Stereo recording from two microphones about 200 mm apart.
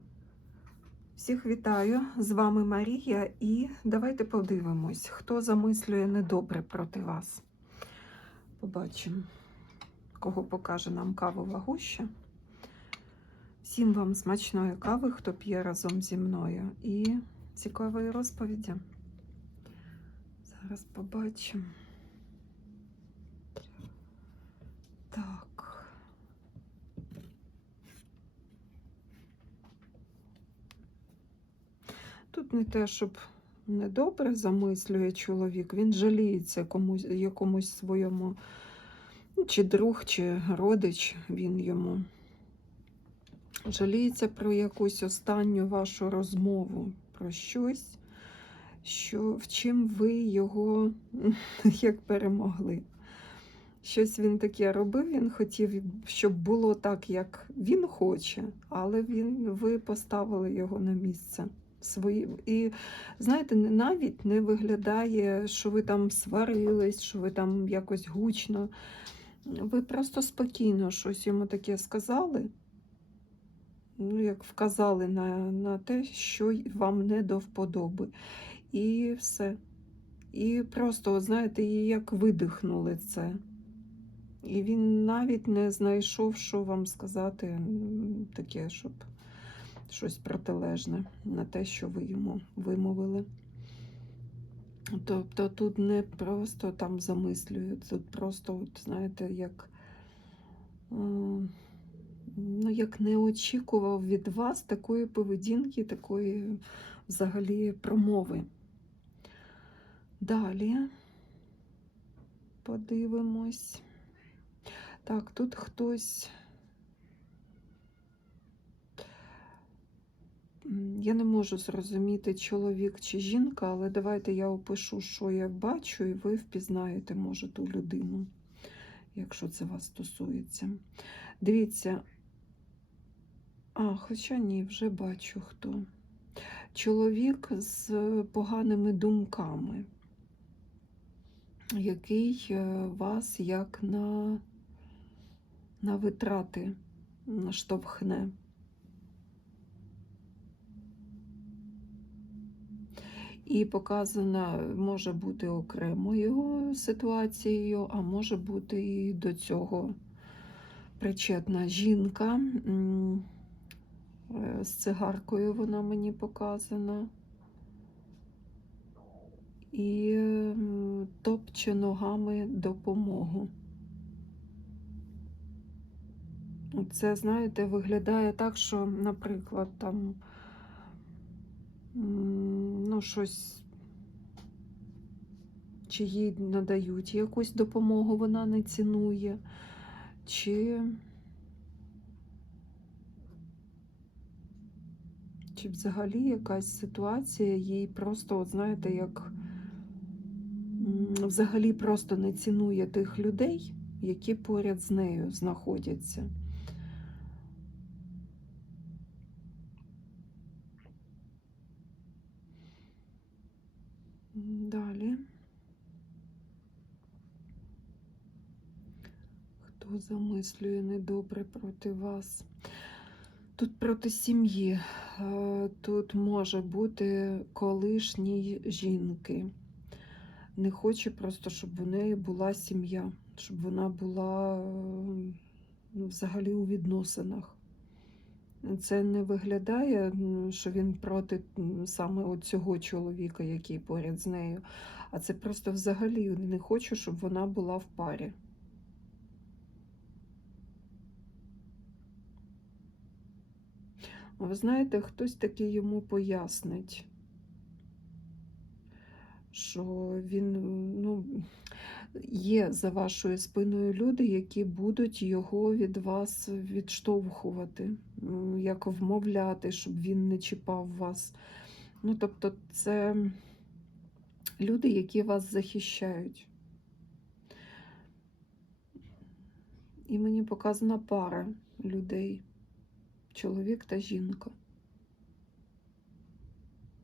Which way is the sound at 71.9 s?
10° left (ahead or behind).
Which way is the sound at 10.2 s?
10° left (ahead or behind).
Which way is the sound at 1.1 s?
15° left (ahead or behind).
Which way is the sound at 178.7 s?
10° left (ahead or behind).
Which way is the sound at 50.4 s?
25° left (ahead or behind).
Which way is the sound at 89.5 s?
10° left (ahead or behind).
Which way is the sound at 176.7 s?
25° left (ahead or behind).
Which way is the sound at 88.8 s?
25° left (ahead or behind).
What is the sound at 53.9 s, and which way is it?
Speech, 10° left (ahead or behind).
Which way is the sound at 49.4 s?
10° left (ahead or behind).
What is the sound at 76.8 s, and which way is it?
Speech, 10° left (ahead or behind).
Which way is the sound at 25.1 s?
10° left (ahead or behind).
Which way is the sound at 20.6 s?
10° left (ahead or behind).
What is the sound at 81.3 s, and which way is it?
Speech, 10° left (ahead or behind).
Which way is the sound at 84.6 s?
10° left (ahead or behind).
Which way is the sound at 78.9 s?
10° left (ahead or behind).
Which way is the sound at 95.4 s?
20° left (ahead or behind).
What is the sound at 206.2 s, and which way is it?
Music, 5° left (ahead or behind).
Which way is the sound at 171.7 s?
Centre (ahead or behind).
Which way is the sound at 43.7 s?
10° left (ahead or behind).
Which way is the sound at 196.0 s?
10° left (ahead or behind).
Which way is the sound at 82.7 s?
10° left (ahead or behind).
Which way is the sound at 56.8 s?
10° left (ahead or behind).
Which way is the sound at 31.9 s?
10° left (ahead or behind).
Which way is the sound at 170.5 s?
5° left (ahead or behind).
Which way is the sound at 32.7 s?
10° left (ahead or behind).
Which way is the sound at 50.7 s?
10° left (ahead or behind).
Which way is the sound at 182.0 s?
10° left (ahead or behind).